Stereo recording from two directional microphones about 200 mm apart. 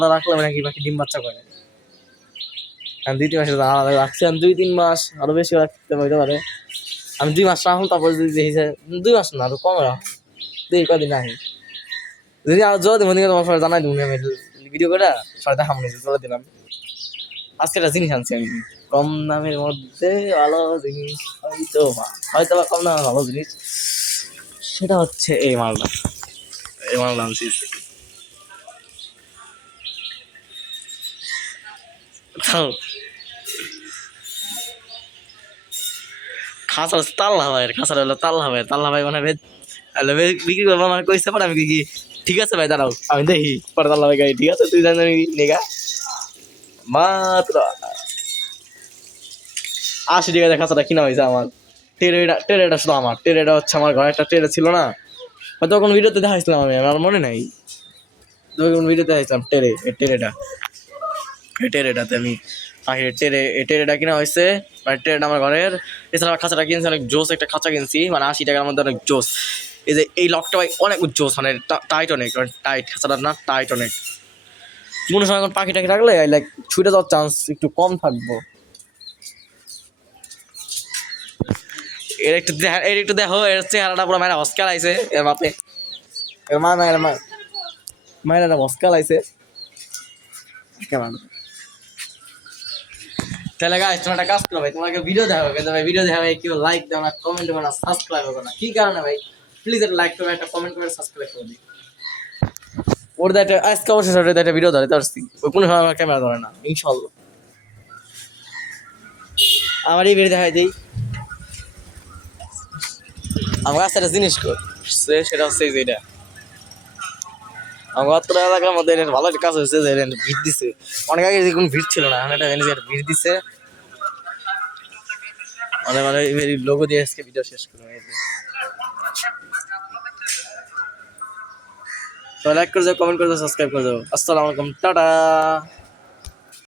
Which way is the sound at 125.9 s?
5° left (ahead or behind).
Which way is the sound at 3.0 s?
5° left (ahead or behind).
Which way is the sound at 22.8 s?
25° left (ahead or behind).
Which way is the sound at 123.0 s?
15° left (ahead or behind).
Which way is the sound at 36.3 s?
15° left (ahead or behind).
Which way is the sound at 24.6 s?
25° left (ahead or behind).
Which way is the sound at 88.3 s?
40° left (ahead or behind).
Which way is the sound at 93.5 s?
10° left (ahead or behind).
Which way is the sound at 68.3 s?
5° left (ahead or behind).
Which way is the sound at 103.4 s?
40° left (ahead or behind).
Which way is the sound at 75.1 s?
20° left (ahead or behind).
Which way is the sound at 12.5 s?
25° left (ahead or behind).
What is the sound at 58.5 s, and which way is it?
Speech, 25° left (ahead or behind).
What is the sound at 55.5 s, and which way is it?
Speech, 20° left (ahead or behind).